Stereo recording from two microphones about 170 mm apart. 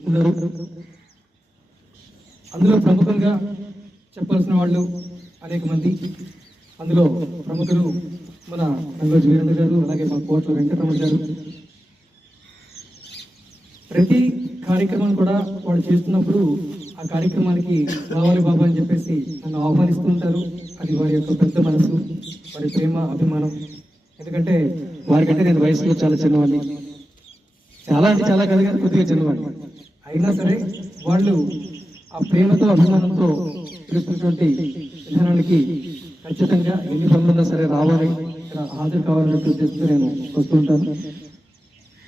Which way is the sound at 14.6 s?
10° right (ahead or behind).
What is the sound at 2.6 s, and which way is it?
A man's voice, 5° right (ahead or behind).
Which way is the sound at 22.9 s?
10° right (ahead or behind).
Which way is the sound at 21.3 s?
Centre (ahead or behind).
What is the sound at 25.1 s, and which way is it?
A man's voice, 5° right (ahead or behind).